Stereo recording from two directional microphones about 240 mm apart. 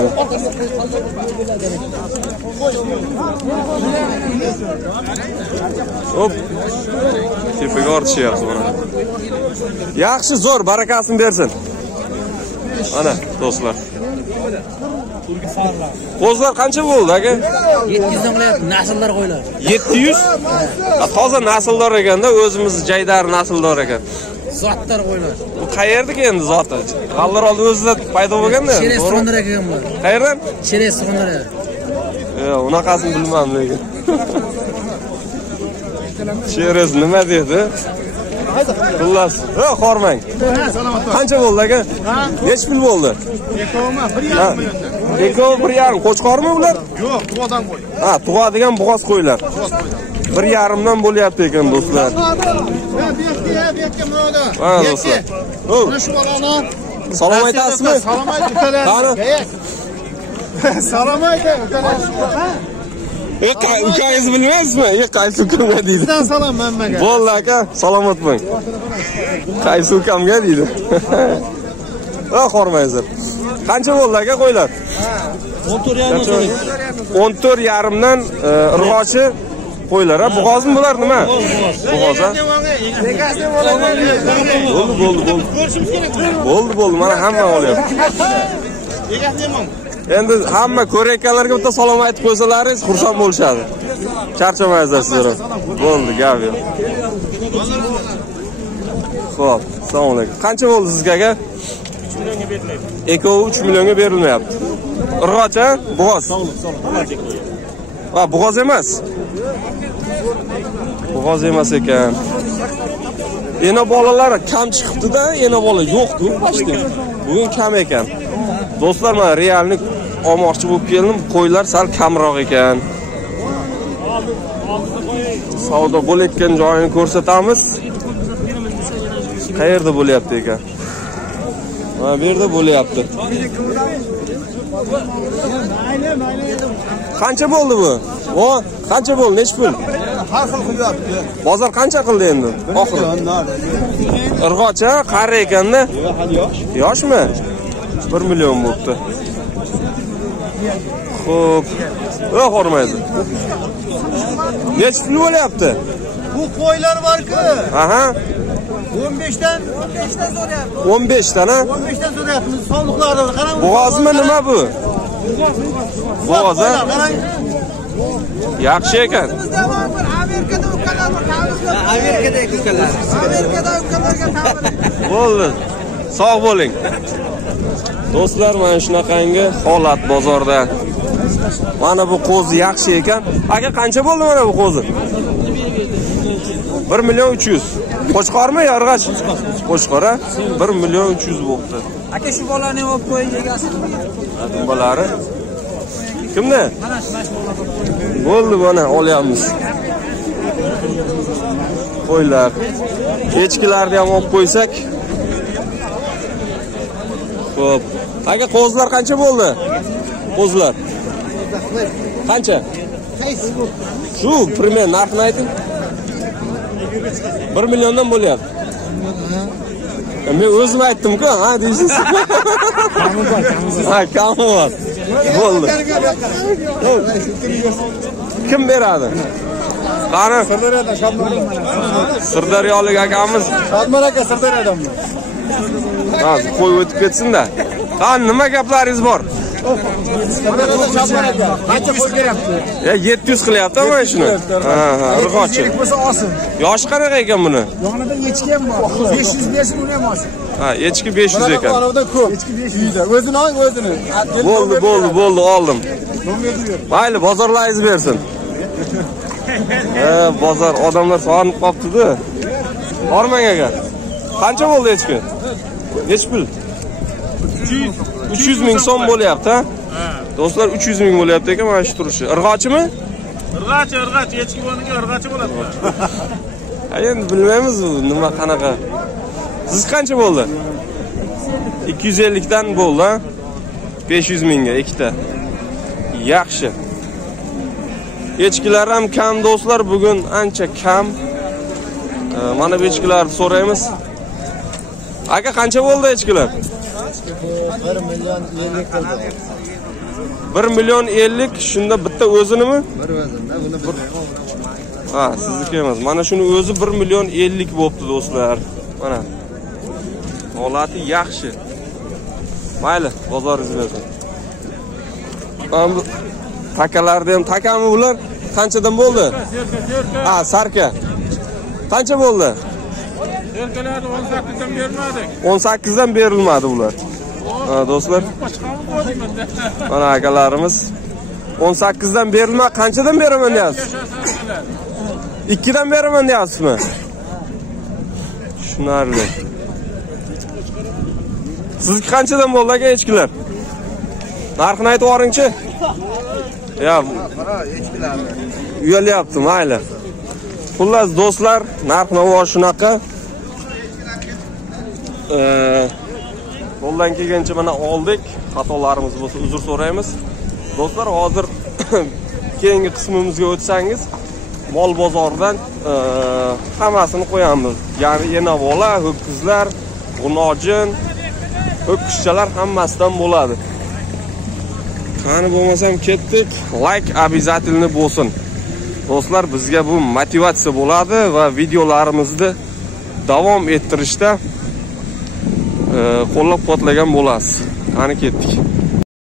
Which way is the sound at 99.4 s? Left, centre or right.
Centre.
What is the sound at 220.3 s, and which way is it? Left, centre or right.
A man's voice, centre.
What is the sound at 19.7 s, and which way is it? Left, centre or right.
A man's voice, centre.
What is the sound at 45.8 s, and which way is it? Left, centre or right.
A man's voice, centre.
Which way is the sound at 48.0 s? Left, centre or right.
Centre.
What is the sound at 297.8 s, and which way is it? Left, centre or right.
Speech, right.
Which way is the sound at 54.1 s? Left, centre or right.
Right.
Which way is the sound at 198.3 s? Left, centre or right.
Centre.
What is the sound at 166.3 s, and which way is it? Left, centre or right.
Speech, centre.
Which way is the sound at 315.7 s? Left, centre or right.
Centre.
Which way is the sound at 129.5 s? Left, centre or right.
Centre.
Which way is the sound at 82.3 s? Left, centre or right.
Right.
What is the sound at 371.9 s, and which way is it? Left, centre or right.
Speech, centre.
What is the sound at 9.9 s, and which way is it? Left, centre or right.
A man's voice, centre.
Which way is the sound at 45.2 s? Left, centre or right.
Centre.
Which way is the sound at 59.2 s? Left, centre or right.
Centre.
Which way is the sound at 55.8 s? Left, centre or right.
Right.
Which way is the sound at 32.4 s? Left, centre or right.
Centre.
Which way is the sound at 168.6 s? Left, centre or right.
Centre.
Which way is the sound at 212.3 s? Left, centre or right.
Right.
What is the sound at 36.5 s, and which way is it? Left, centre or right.
A man's voice, centre.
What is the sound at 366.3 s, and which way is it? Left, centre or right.
Speech, centre.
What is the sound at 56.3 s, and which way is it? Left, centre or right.
A man's voice, right.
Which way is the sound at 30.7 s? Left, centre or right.
Right.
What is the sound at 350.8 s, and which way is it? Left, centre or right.
Speech, centre.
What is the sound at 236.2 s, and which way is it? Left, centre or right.
Speech, centre.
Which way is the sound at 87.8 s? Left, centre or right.
Left.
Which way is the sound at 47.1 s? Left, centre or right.
Centre.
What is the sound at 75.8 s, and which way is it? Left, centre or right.
Speech, right.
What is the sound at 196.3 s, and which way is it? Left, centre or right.
Speech, centre.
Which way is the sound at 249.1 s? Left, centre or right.
Centre.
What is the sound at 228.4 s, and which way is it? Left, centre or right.
A man's voice, centre.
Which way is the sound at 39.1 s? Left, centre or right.
Centre.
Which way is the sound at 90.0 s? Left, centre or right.
Centre.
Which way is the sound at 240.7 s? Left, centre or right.
Left.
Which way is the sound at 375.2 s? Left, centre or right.
Right.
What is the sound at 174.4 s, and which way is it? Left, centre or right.
Speech, left.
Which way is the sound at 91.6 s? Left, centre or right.
Centre.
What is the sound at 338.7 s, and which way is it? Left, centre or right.
Speech, centre.